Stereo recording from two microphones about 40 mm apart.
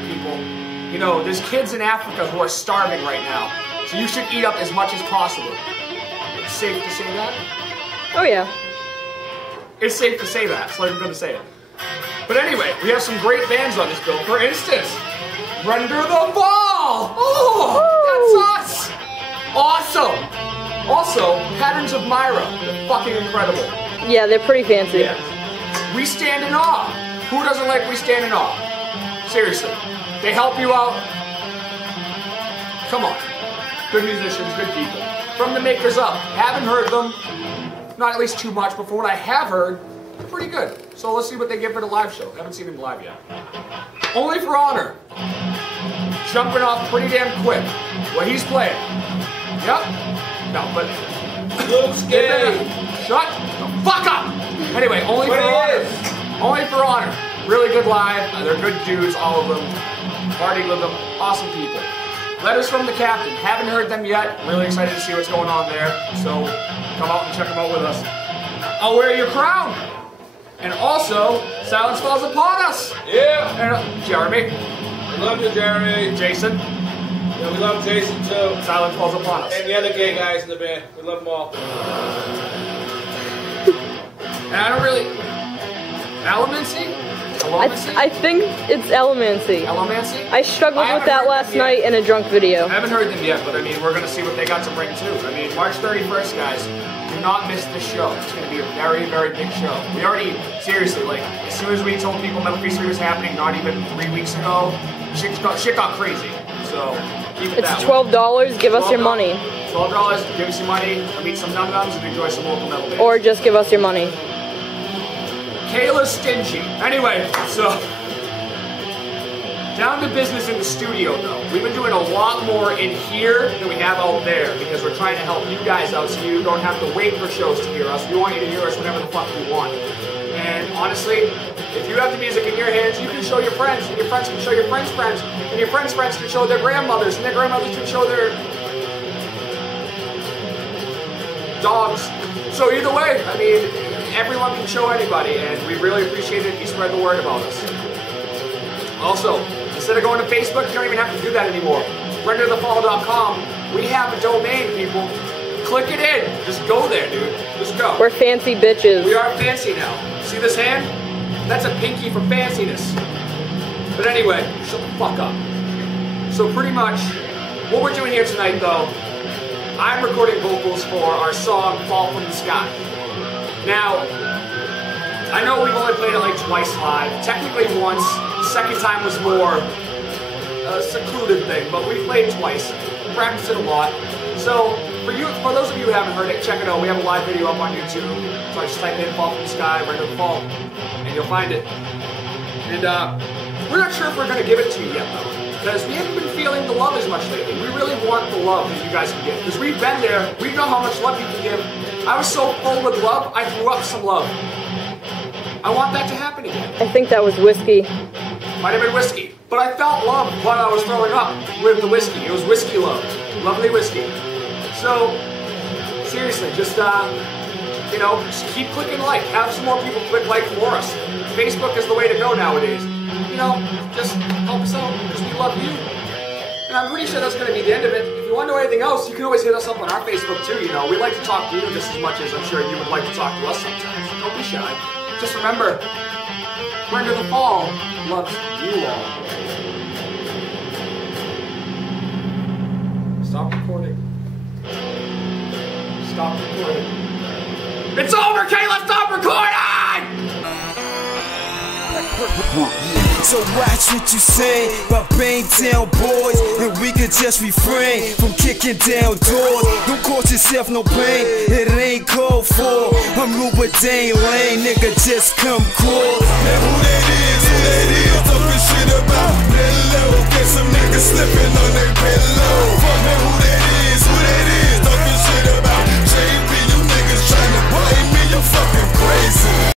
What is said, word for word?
people. You know, there's kids in Africa who are starving right now, so you should eat up as much as possible. It's safe to say that? Oh yeah. It's safe to say that, so I'm going to say it. But anyway, we have some great bands on this bill. For instance, Render the Ball! Oh, that's us! Awesome! Also, Patterns of Myra. They're fucking incredible. Yeah, they're pretty fancy. Yeah. We Stand in Awe. Who doesn't like We Stand in Awe? Seriously. They help you out. Come on. Good musicians, good people. From the Makers Up. Haven't heard them. Not at least too much, but for what I have heard, they're pretty good. So let's see what they give for the live show. Haven't seen them live yet. Only for Honor. Jumping off pretty damn quick. What he's playing. Yep. No, but... Luke's gay. Shut the fuck up! Anyway, Only for Honor. Only for Honor. Really good live. Uh, they're good dudes, all of them. Partied with them. Awesome people. Letters from the Captain. Haven't heard them yet. Really excited to see what's going on there. So come out and check them out with us. I'll Wear Your Crown. And also, Silence Falls Upon Us. Yeah. And uh, Jeremy. We love you, Jeremy. Jason. Yeah, we love Jason too. Silence Falls Upon Us. And the other gay guys in the band. We love them all. And I don't really... Alamancy? I, th I think it's Alamancy. Alamancy? I struggled I with that last night in a drunk video. I haven't heard them yet, but I mean, we're going to see what they got to bring too. I mean, March thirty-first, guys, do not miss this show. It's going to be a very, very big show. We already, seriously, like, as soon as we told people Metal Feast three was happening, not even three weeks ago, shit got, shit got crazy. So, keep it It's twelve dollars, give us your money. twelve dollars, give us your money, meet some num-nums, and enjoy some local metal bands. Or just give us your money. Kayla's stingy. Anyway, so down to business in the studio though. We've been doing a lot more in here than we have out there because we're trying to help you guys out so you don't have to wait for shows to hear us. We want you to hear us whenever the fuck you want. And honestly, if you have the music in your hands, you can show your friends, and your friends can show your friends' friends, and your friends' friends can show their grandmothers, and their grandmothers can show their dogs. So either way, I mean, everyone can show anybody, and we really appreciate it if you spread the word about us. Also, instead of going to Facebook, you don't even have to do that anymore. render the fall dot com. We have a domain, people. Click it in. Just go there, dude. Just go. We're fancy bitches. We are fancy now. See this hand? That's a pinky for fanciness. But anyway, shut the fuck up. So pretty much, what we're doing here tonight, though, I'm recording vocals for our song, Fall from the Sky. Now, I know we've only played it like twice live, technically once, the second time was more a secluded thing, but we played twice, practiced it a lot. So, for you, for those of you who haven't heard it, check it out, we have a live video up on YouTube, so just type in Fall from the Sky, Render the Fall, and you'll find it. And uh, we're not sure if we're going to give it to you yet though, because we haven't been feeling the love as much lately. We really want the love that you guys can give, because we've been there, we know how much love you can give. I was so full with love, I threw up some love. I want that to happen again. I think that was whiskey. Might have been whiskey. But I felt love while I was throwing up with the whiskey. It was whiskey love. Lovely whiskey. So, seriously, just, uh, you know, just keep clicking like. Have some more people click like for us. Facebook is the way to go nowadays. You know, just help us out because we love you. And I'm pretty sure that's going to be the end of it. If you want to know anything else, you can always hit us up on our Facebook too, you know. We like to talk to you just as much as I'm sure you would like to talk to us sometimes. Don't be shy. Just remember, Render the Fall loves you all. Stop recording. Stop recording. It's over, Kayla! Stop recording! So watch what you say about Bangtown boys, and we could just refrain from kicking down doors. Don't cause yourself no pain, it ain't called for. I'm Ruben Dane Lane, nigga, just come close. Now who that is, who that is, talking shit about Mellow. Get some niggas slipping on their pillow. Now who that is, who that is, talking shit about J B. You niggas trying to blame me, you're fucking crazy.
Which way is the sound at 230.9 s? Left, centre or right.
Centre.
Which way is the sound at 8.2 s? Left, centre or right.
Left.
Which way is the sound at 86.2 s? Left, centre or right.
Centre.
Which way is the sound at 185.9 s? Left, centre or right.
Left.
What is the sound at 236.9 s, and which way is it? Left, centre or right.
Speech, centre.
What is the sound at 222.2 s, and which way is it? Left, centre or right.
Music, centre.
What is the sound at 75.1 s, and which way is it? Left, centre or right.
A man's voice, left.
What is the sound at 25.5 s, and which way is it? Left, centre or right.
Speech, centre.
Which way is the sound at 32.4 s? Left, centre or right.
Centre.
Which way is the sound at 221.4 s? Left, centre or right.
Centre.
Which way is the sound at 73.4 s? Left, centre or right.
Centre.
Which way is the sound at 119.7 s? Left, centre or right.
Centre.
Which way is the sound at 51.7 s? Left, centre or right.
Left.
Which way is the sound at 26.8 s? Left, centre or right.
Centre.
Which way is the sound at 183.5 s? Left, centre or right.
Centre.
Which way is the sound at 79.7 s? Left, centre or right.
Left.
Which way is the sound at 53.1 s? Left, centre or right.
Centre.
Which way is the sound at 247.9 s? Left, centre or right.
Centre.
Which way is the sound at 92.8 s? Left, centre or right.
Centre.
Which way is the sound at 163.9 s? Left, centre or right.
Centre.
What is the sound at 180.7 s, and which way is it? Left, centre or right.
Speech, centre.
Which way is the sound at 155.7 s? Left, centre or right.
Centre.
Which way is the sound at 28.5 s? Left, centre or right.
Centre.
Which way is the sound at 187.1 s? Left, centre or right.
Centre.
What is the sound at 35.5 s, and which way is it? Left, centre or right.
Speech, centre.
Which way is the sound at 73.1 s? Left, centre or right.
Left.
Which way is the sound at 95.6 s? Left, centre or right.
Centre.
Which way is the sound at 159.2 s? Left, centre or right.
Centre.